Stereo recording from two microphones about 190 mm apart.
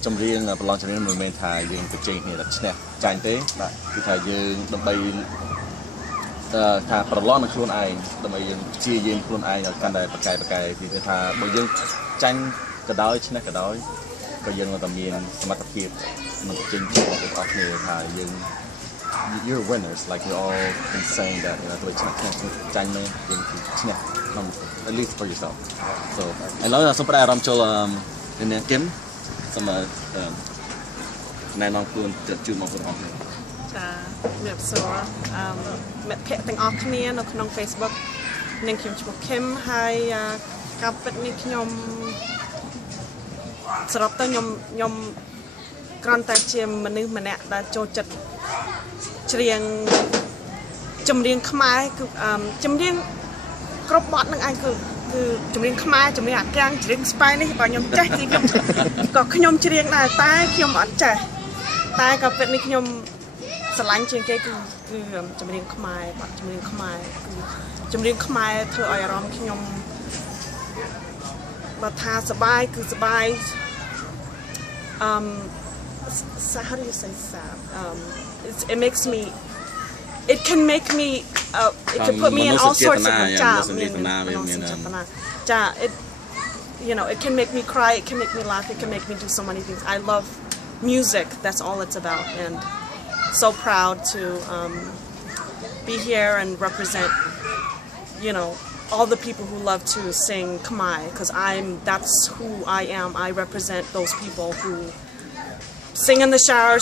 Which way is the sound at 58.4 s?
20° right (ahead or behind).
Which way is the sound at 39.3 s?
Centre (ahead or behind).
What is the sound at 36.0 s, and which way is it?
Speech, centre (ahead or behind).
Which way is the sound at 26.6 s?
20° right (ahead or behind).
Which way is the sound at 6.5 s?
20° right (ahead or behind).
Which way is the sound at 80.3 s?
Centre (ahead or behind).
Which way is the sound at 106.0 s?
Centre (ahead or behind).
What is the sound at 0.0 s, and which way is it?
Speech, 20° right (ahead or behind).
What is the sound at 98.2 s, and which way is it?
Speech, centre (ahead or behind).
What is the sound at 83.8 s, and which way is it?
Speech, 65° right (ahead or behind).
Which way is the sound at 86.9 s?
5° right (ahead or behind).